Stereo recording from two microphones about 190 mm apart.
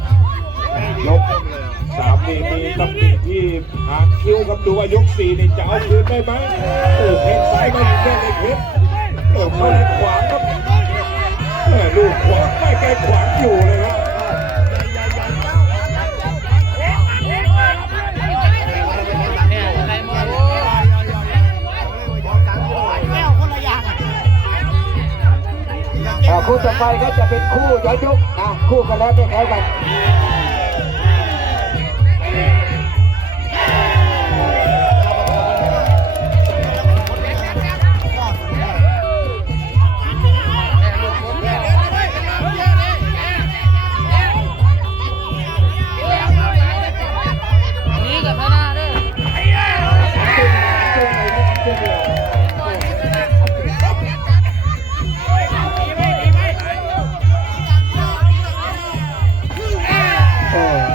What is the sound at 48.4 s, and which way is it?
Music, 15° right (ahead or behind).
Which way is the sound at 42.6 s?
45° right (ahead or behind).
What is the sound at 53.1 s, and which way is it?
Music, 50° left (ahead or behind).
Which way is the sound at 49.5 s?
Centre (ahead or behind).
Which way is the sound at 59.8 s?
50° left (ahead or behind).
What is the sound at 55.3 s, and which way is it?
Music, 55° left (ahead or behind).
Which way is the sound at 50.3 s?
50° left (ahead or behind).